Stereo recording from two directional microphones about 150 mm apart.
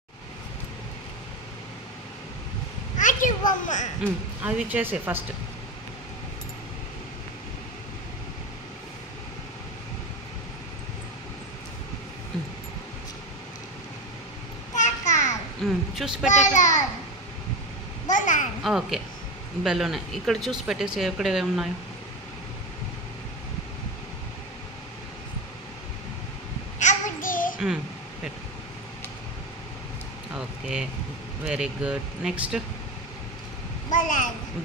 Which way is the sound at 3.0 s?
60° left (ahead or behind).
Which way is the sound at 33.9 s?
60° left (ahead or behind).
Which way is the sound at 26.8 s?
60° left (ahead or behind).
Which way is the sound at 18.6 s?
Centre (ahead or behind).